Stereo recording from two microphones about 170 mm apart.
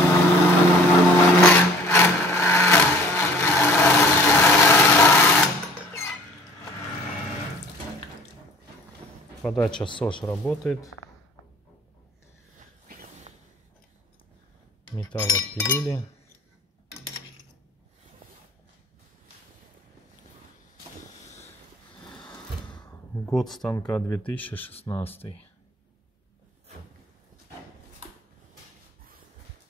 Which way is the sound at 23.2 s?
Centre (ahead or behind).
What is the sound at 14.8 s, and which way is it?
Speech, 25° left (ahead or behind).